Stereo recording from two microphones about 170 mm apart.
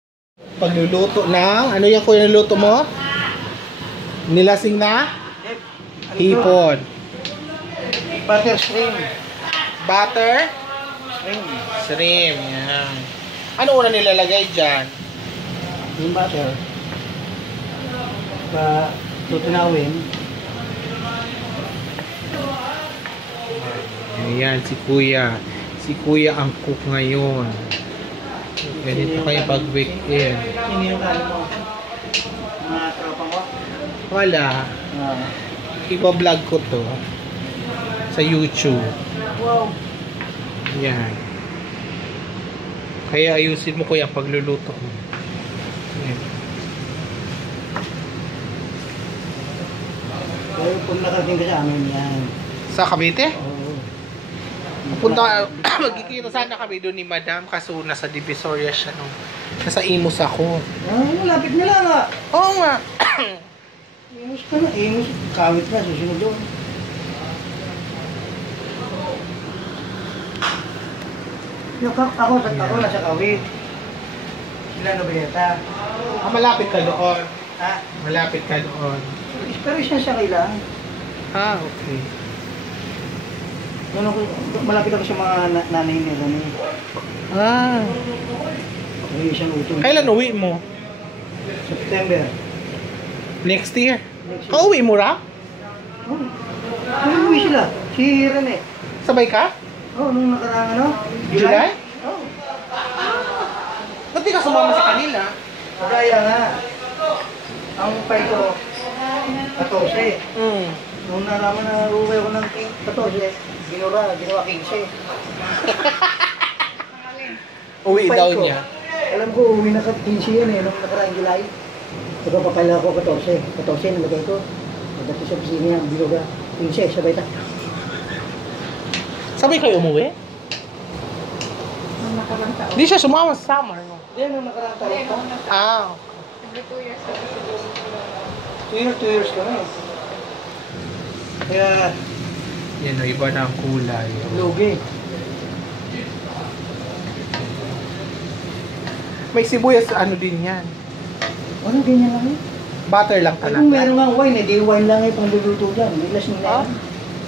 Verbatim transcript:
Pagluluto ng, ano yung kuya niluto mo? Nilasing na? Hipon. Butter shrimp. Butter? Shrimp. Shrimp, yan. Ano una nilalagay dyan? Yung butter. Pa, tutunawin. Ayan, si kuya. Si kuya ang cook ngayon. Ganito kayo pag weekend. Hindi yung kano mo? Mga tropa mo? Wala. Uh, Iba-vlog ko to. Sa YouTube. Wow. Yan. Kaya ayusin mo kuya pagluluto mo. Yan. Kaya kung nakarating ka sa amin yan. Sa Cavite? Oo. Punta, magkikita sana kami doon ni Madam kaso nasa Divisoria siya nung nasa Imus ako. Ah, lapit nila nga. Oo nga. Imus ka na, Imus. Kawit na, susunod doon. Ako, ako nasa Kawit. Sila Nobrieta. Ah, malapit ka doon. Ha? Malapit ka doon. Pero isang sakay lang. Ah, okay. Malapit ako sa mga nanay nila ni. Ah. May isang utong. Kailan uwi mo? September. Next year? Next year. Kauwi mo ra? Oo. Oh. Uwi sila. Si Rene. Sabay ka? Oo, oh, nung nakaraang ano? July? July? Oo. Oh. Ba't di ka sumama sa kanila? Kaya nga. Ang pay ko, fourteen. Hmm. Nung nalaman na uwi ko ng fourteen, ginura, ginawa fifteen. Uwi daw niya. Alam ko, uwi na fifteen yan eh, nung nakaraang July. Saka papala ko fourteen. fourteen, nalagay ko. Pagdating sa pisina niya, binuga. fifteen, sabay ta. Sabay kayo umuwi? Nung nakarang taon. Di siya sumama sa summer, no? Hindi, nung nakarang taon. Ah, okay. two years ako siguro. two years, two years ka na eh. Kaya... Yan o, iba na ang kulay. Lugi. May sibuyas, ano din yan? Ano, ganyan lang eh? Butter lang talaga. Kung meron nga wine, eh, di wine lang eh, pang luluto dyan. May lasing na yan.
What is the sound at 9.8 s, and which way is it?
Speech, 15° left (ahead or behind).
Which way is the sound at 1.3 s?
15° left (ahead or behind).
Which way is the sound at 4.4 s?
15° left (ahead or behind).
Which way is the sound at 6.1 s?
20° left (ahead or behind).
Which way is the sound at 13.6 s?
10° left (ahead or behind).